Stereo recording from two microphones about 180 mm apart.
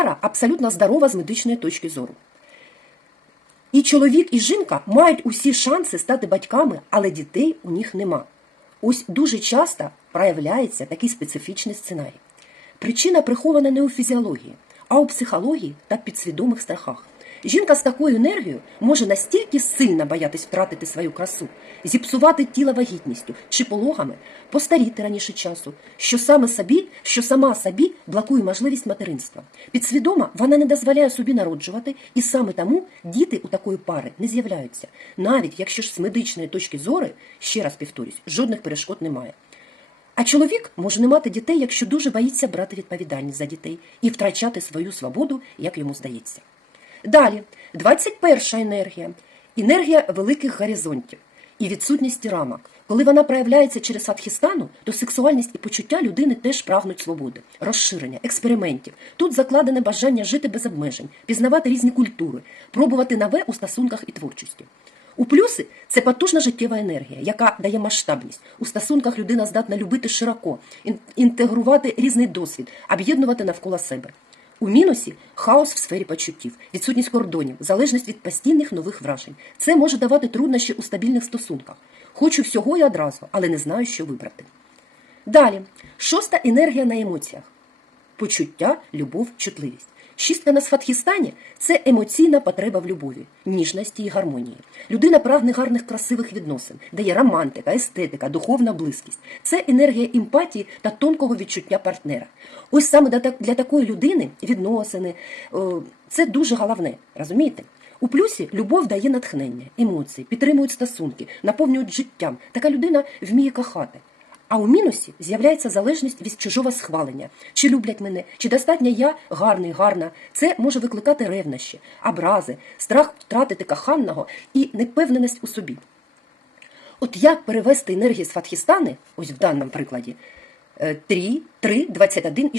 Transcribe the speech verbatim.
Абсолютно здорова з медичної точки зору. І чоловік, і жінка мають усі шанси стати батьками, але дітей у них нема. Ось дуже часто проявляється такий специфічний сценарій. Причина прихована не у фізіології, а у психології та підсвідомих страхах. Жінка з такою енергією може настільки сильно боятись втратити свою красу, зіпсувати тіло вагітністю чи пологами, постаріти раніше часу, що саме собі, що сама собі блокує можливість материнства. Підсвідомо вона не дозволяє собі народжувати, і саме тому діти у такої пари не з'являються. Навіть якщо ж з медичної точки зору, ще раз повторюсь, жодних перешкод немає. А чоловік може не мати дітей, якщо дуже боїться брати відповідальність за дітей і втрачати свою свободу, як йому здається. Далі, двадцять перша енергія. Енергія великих горизонтів і відсутності рамок. Коли вона проявляється через адхістану, то сексуальність і почуття людини теж прагнуть свободи, розширення, експериментів. Тут закладене бажання жити без обмежень, пізнавати різні культури, пробувати нове у стосунках і творчості. У плюси – це потужна життєва енергія, яка дає масштабність. У стосунках людина здатна любити широко, інтегрувати різний досвід, об'єднувати навколо себе. У мінусі – хаос в сфері почуттів, відсутність кордонів, залежність від постійних нових вражень. Це може давати труднощі у стабільних стосунках. Хочу всього і одразу, але не знаю, що вибрати. Далі. Шоста енергія на емоціях. Почуття, любов, чутливість. Шістка на Сватхістані – це емоційна потреба в любові, ніжності і гармонії. Людина прагне гарних, красивих відносин, де є романтика, естетика, духовна близькість. Це енергія емпатії та тонкого відчуття партнера. Ось саме для такої людини відносини – це дуже головне, розумієте? У плюсі любов дає натхнення, емоції, підтримують стосунки, наповнюють життям. Така людина вміє кохати. А у мінусі з'являється залежність від чужого схвалення. Чи люблять мене, чи достатньо я гарний, гарна. Це може викликати ревнощі, образи, страх втратити коханого і непевненість у собі. От як перевести енергії Сватхістани, ось в даному прикладі, три, три, двадцять один і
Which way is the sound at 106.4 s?
30° right (ahead or behind).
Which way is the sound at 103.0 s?
30° right (ahead or behind).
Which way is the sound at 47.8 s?
30° right (ahead or behind).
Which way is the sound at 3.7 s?
25° right (ahead or behind).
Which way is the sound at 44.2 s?
30° right (ahead or behind).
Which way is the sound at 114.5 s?
30° right (ahead or behind).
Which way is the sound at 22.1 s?
30° right (ahead or behind).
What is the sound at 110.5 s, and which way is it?
A woman's voice, 30° right (ahead or behind).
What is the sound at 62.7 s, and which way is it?
Speech, 30° right (ahead or behind).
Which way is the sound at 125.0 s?
30° right (ahead or behind).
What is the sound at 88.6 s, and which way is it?
A woman's voice, 25° right (ahead or behind).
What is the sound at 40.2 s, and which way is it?
Speech, 30° right (ahead or behind).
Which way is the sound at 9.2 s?
30° right (ahead or behind).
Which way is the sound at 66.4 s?
30° right (ahead or behind).